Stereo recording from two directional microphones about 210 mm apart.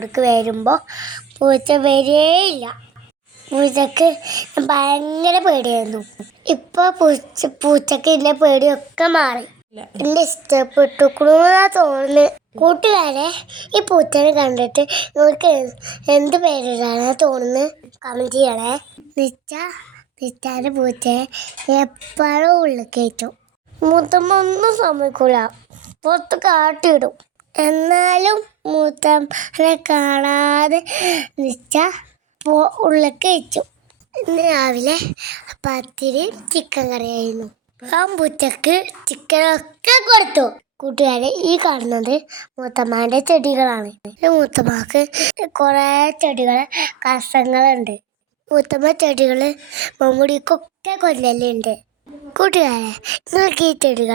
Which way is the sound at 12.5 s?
25° right (ahead or behind).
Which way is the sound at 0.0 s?
15° right (ahead or behind).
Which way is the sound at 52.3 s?
60° right (ahead or behind).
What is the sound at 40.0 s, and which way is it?
A woman's voice, 20° right (ahead or behind).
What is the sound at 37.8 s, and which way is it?
A woman's voice, 60° right (ahead or behind).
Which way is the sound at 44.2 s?
50° right (ahead or behind).